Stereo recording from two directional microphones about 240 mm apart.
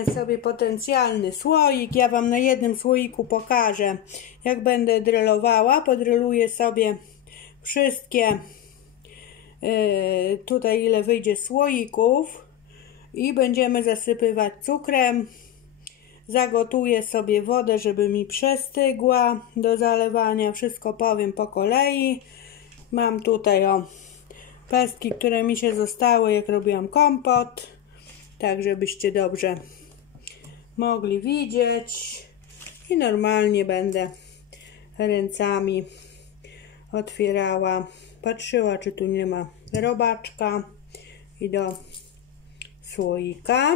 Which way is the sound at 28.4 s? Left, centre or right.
Left.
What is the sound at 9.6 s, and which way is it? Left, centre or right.
Speech, left.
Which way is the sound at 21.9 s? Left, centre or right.
Left.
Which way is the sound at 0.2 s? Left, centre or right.
Left.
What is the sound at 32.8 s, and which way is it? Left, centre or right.
Speech, left.